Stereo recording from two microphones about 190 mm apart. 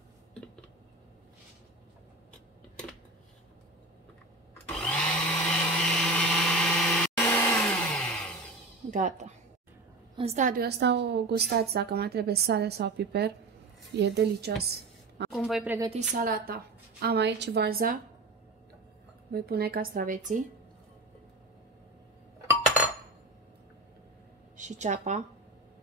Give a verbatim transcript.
Gata. În stadiul ăsta o gustați dacă mai trebuie sare sau piper. E delicios. Acum voi pregăti salata. Am aici varza. Voi pune castraveții. Și ceapa.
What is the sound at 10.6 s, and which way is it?
A woman's voice, 65° right (ahead or behind).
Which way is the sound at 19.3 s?
55° right (ahead or behind).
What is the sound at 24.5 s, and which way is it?
A woman's voice, 40° right (ahead or behind).